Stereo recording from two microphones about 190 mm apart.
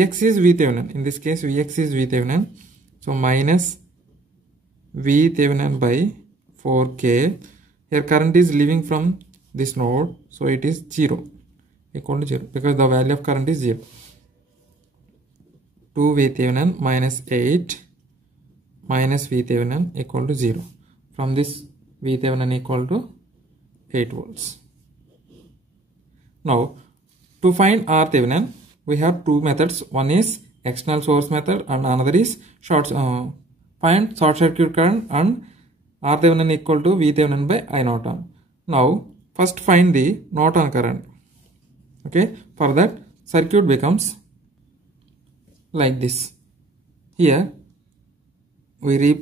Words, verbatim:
Vx is VThevenin. In this case, Vx is VThevenin. So minus VThevenin by four K. Here current is leaving from this node, so it is zero, equal to zero, because the value of current is zero. two VThevenin minus eight minus VThevenin equal to zero. From this, VThevenin equal to eight volts. Now, to find R Thevenin, we have two methods. One is external source method and another is short uh, find short circuit current and R Thevenin equal to VThevenin by I Norton. Now, first find the Norton current. Okay, for that circuit becomes like this. Here we replace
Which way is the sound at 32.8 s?
35° right (ahead or behind).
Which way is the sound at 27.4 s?
35° right (ahead or behind).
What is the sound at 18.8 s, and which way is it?
Speech, 40° right (ahead or behind).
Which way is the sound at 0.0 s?
45° right (ahead or behind).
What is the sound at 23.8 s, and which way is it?
Speech, 40° right (ahead or behind).